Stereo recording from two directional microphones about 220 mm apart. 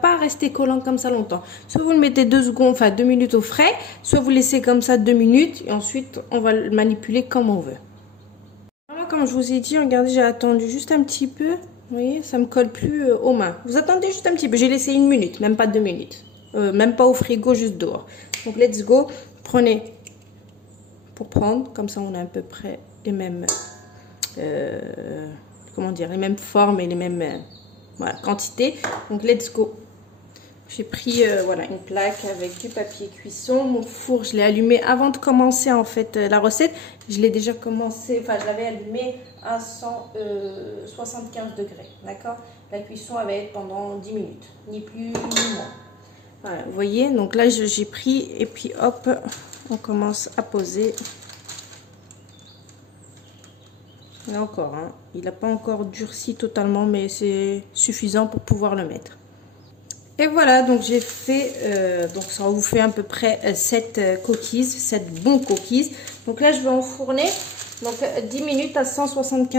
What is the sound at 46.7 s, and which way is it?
A woman's voice, 45° left (ahead or behind).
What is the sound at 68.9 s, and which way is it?
A woman's voice, 15° left (ahead or behind).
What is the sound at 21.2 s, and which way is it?
A woman's voice, 40° left (ahead or behind).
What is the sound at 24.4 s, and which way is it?
A woman's voice, 50° left (ahead or behind).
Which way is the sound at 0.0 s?
40° left (ahead or behind).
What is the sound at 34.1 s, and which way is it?
A woman's voice, 45° left (ahead or behind).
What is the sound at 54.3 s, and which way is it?
A woman's voice, 50° left (ahead or behind).